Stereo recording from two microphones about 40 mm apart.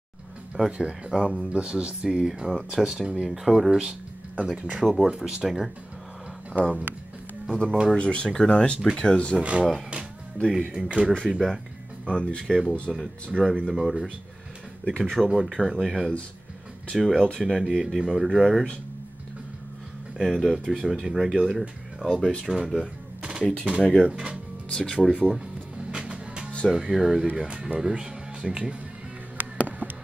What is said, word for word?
Okay, um, this is the uh, testing the encoders and the control board for Stinger. Um, the motors are synchronized because of uh, the encoder feedback on these cables, and it's driving the motors. The control board currently has two L two ninety-eight D motor drivers and a three seventeen regulator, all based around a eighteen mega six forty-four. So here are the uh, motors syncing.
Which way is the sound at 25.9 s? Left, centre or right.
Right.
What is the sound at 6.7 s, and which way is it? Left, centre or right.
Speech, right.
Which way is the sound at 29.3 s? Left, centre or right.
Right.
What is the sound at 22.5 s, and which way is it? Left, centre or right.
Speech, centre.